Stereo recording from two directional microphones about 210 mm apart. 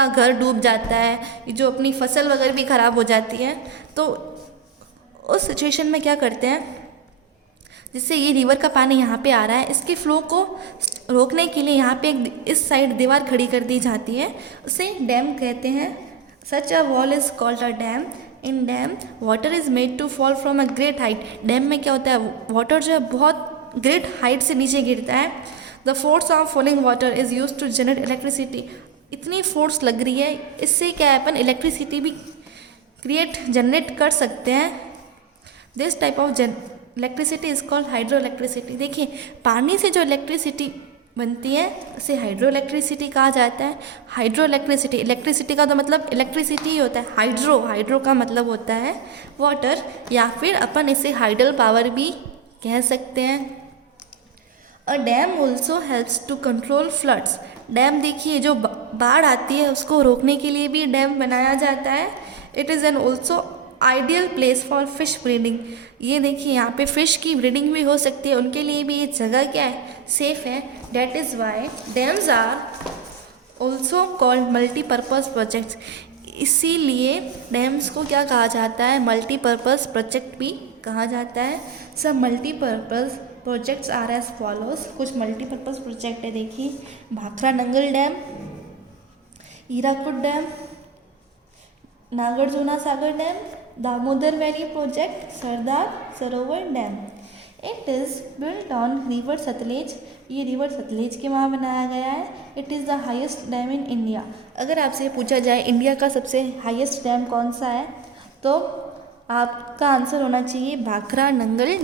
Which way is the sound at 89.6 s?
35° right (ahead or behind).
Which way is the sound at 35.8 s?
55° right (ahead or behind).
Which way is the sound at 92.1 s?
30° right (ahead or behind).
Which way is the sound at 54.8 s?
40° right (ahead or behind).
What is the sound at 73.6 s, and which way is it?
A woman's voice, 50° right (ahead or behind).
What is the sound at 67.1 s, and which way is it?
A woman's voice, 55° right (ahead or behind).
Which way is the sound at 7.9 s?
55° right (ahead or behind).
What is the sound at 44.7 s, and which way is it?
A woman's voice, 55° right (ahead or behind).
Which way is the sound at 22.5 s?
55° right (ahead or behind).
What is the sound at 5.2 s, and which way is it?
A woman's voice, 55° right (ahead or behind).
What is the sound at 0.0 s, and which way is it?
A woman's voice, 55° right (ahead or behind).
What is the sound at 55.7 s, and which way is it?
A woman's voice, 55° right (ahead or behind).